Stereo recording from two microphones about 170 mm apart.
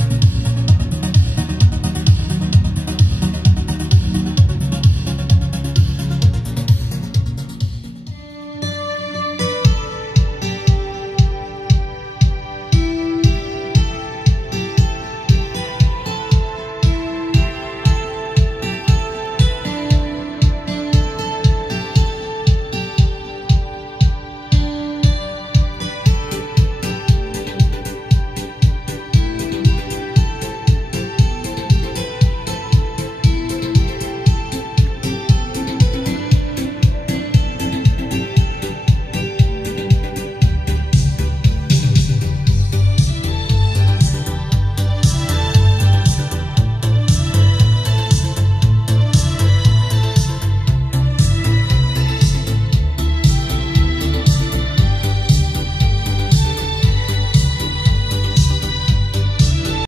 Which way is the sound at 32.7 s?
60° left (ahead or behind).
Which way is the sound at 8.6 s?
40° left (ahead or behind).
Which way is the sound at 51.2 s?
15° left (ahead or behind).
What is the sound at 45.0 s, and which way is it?
Music, centre (ahead or behind).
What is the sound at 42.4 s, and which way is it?
Music, 40° left (ahead or behind).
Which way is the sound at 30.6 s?
65° left (ahead or behind).